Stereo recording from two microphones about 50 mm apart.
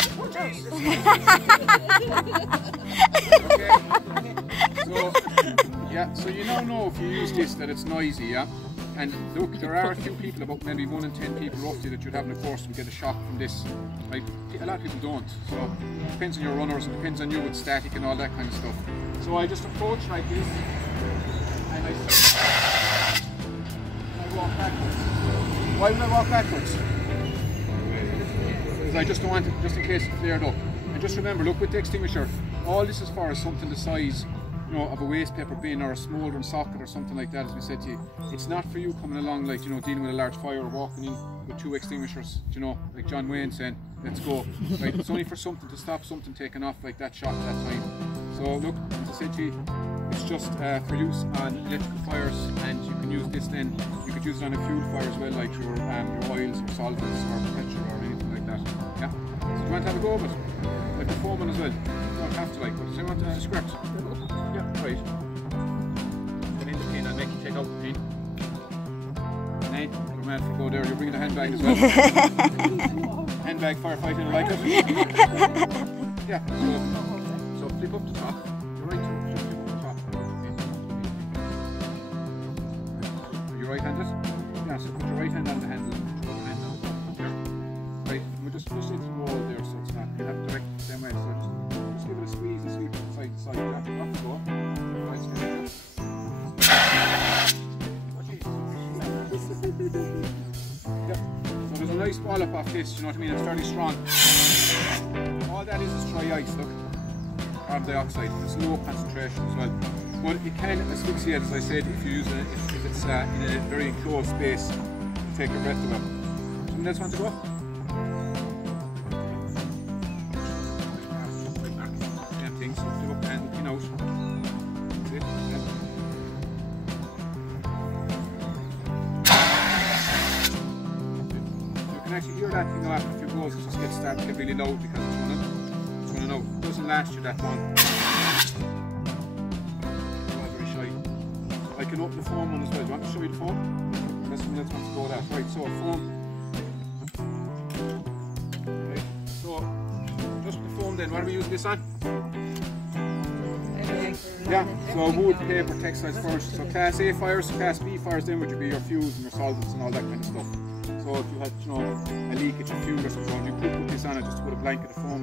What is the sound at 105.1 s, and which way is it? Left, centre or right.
Speech, centre.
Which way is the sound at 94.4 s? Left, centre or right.
Centre.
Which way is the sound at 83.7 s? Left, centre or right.
Centre.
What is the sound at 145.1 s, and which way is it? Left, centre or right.
Speech, centre.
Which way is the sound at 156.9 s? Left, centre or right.
Centre.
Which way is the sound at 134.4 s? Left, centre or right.
Centre.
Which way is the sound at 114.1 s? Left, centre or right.
Centre.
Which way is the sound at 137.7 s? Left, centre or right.
Right.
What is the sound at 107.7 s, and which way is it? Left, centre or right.
Speech, centre.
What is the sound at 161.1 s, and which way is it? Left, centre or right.
Speech, centre.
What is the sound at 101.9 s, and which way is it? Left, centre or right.
Speech, centre.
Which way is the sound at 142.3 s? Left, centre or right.
Centre.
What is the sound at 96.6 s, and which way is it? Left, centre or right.
Music, right.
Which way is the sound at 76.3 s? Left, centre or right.
Centre.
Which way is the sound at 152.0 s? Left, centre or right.
Centre.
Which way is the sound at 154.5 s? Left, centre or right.
Right.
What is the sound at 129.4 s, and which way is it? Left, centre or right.
Music, right.